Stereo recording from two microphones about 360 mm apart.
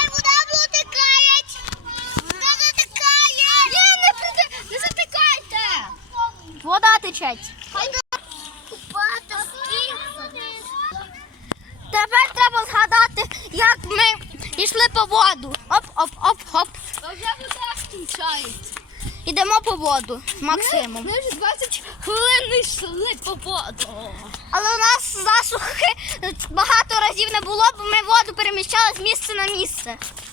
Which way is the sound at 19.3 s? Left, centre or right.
Centre.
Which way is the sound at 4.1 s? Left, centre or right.
Right.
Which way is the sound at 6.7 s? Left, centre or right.
Centre.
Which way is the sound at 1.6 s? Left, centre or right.
Left.